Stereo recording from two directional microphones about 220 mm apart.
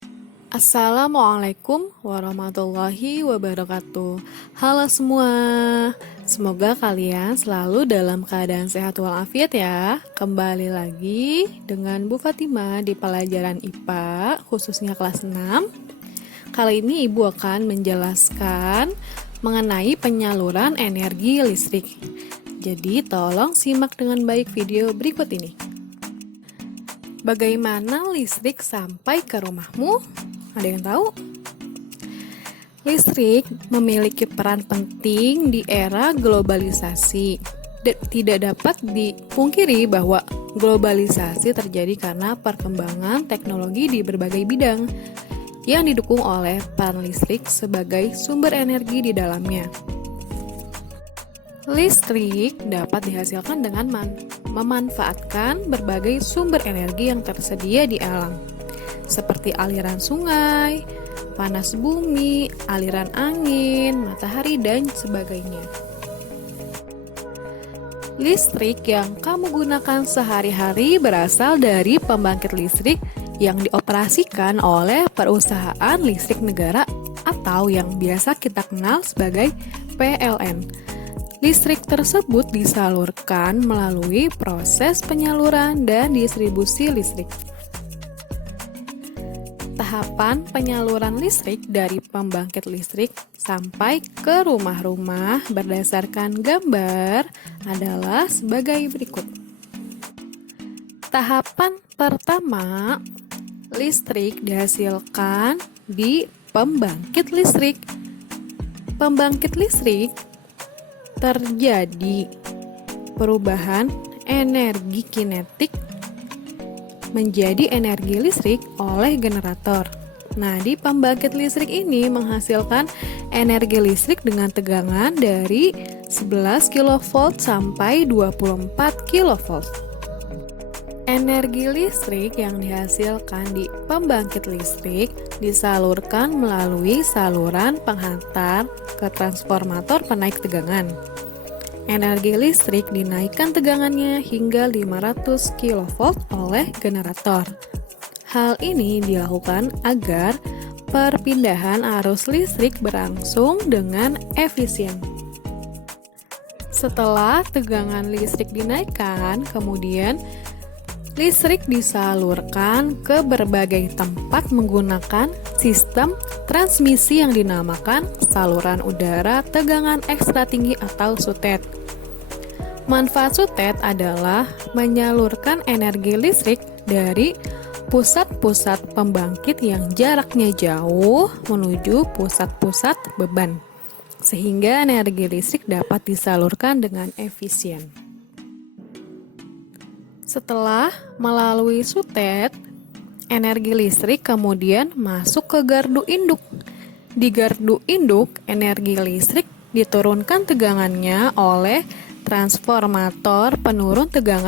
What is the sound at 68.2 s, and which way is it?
A woman's voice, 40° left (ahead or behind).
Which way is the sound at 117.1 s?
40° left (ahead or behind).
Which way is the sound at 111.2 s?
35° left (ahead or behind).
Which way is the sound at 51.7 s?
45° left (ahead or behind).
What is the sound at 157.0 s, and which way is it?
Speech, 45° left (ahead or behind).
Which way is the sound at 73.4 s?
45° left (ahead or behind).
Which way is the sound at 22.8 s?
40° left (ahead or behind).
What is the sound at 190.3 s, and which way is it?
A woman's voice, 40° left (ahead or behind).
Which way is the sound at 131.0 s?
45° left (ahead or behind).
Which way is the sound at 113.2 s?
35° left (ahead or behind).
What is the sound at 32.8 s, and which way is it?
A woman's voice, 40° left (ahead or behind).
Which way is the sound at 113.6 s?
40° left (ahead or behind).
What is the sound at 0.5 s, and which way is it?
Speech, 45° left (ahead or behind).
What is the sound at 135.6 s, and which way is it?
A woman's voice, 40° left (ahead or behind).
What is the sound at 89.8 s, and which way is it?
Speech, 40° left (ahead or behind).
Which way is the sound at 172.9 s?
40° left (ahead or behind).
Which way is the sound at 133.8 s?
40° left (ahead or behind).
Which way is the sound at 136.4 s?
40° left (ahead or behind).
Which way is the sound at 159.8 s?
35° left (ahead or behind).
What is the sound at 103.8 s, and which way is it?
Speech, 40° left (ahead or behind).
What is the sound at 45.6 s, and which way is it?
A woman's voice, 40° left (ahead or behind).